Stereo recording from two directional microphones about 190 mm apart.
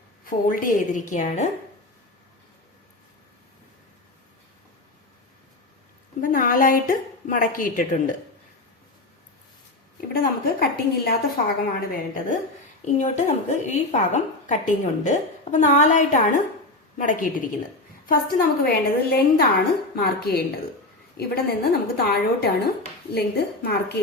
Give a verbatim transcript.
Fold ചെയ്തിരിക്കുകയാണ്. അപ്പം നാലായിട്ട് മടക്കിയിട്ടിട്ടുണ്ട്. ഇവിടെ നമുക്ക് കട്ടിങ് ഇല്ലാത്ത ഭാഗമാണ് വേണ്ടത്. ഇങ്ങോട്ട് നമുക്ക് ഈ ഭാഗം കട്ടിങ് ഉണ്ട്. അപ്പൊ നാലായിട്ടാണ് മടക്കിയിട്ടിരിക്കുന്നത്. ഫസ്റ്റ് നമുക്ക് വേണ്ടത് ലെങ്ത് ആണ് മാർക്ക് ചെയ്യേണ്ടത്. ഇവിടെ നിന്ന് നമുക്ക് താഴോട്ടാണ് ലെങ്ത് മാർക്ക്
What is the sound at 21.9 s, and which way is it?
A woman's voice, 55° left (ahead or behind).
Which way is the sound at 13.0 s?
40° left (ahead or behind).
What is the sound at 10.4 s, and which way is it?
A woman's voice, 55° left (ahead or behind).